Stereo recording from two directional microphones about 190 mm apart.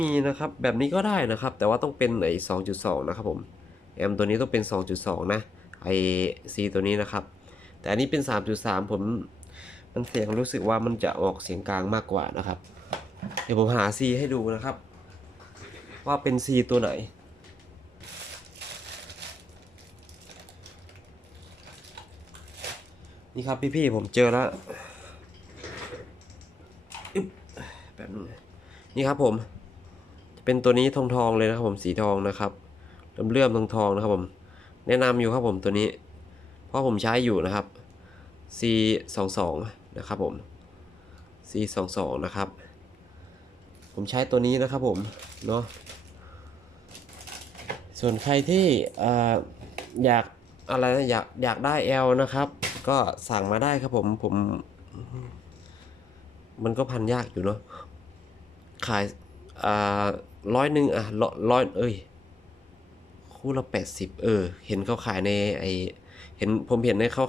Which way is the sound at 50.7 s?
10° left (ahead or behind).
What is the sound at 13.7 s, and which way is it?
Speech, 10° right (ahead or behind).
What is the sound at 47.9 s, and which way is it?
Speech, 30° right (ahead or behind).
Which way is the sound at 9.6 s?
5° right (ahead or behind).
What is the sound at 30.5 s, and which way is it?
Speech, 5° left (ahead or behind).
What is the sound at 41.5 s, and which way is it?
Speech, 5° left (ahead or behind).